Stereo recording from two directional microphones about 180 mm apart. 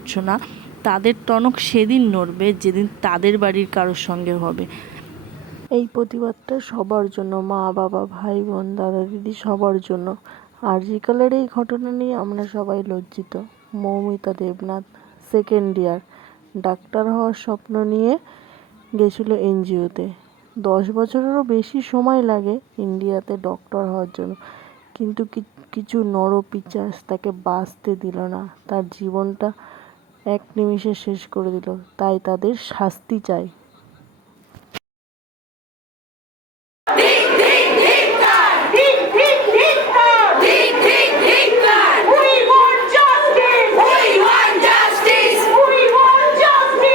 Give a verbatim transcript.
পারছো না, তাদের টনক সেদিন নড়বে যেদিন তাদের বাড়ির কারোর সঙ্গে হবে। এই প্রতিবাদটা সবার জন্য, মা বাবা ভাই বোন দাদা দিদি সবার জন্য। আরজিকরের এই ঘটনা নিয়ে আমরা সবাই লজ্জিত। Moumita Debnath second year, doctor হওয়ার স্বপ্ন নিয়ে গেছিলো এনজিওতে। দশ বছরেরও বেশি সময় লাগে ইন্ডিয়াতে ডক্টর হওয়ার জন্য, কিন্তু কিছু নরপিচাস তাকে বাঁচতে দিল না, তার জীবনটা এক নিমিষে শেষ করে দিল। তাই তাদের শাস্তি চাই।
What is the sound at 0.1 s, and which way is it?
Speech, 45° right (ahead or behind).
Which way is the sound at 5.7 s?
30° right (ahead or behind).